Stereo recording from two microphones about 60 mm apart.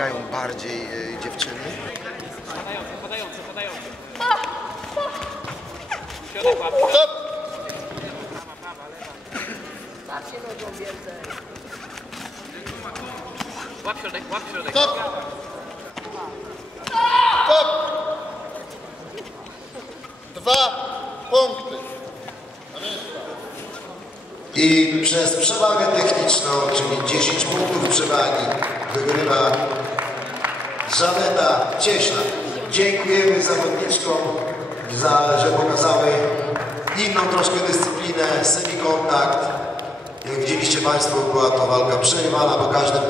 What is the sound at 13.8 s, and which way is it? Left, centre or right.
Speech, centre.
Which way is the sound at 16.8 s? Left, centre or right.
Centre.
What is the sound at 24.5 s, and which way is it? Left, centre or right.
A man's voice, centre.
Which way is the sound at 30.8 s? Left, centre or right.
Centre.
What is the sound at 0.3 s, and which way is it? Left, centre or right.
Speech, centre.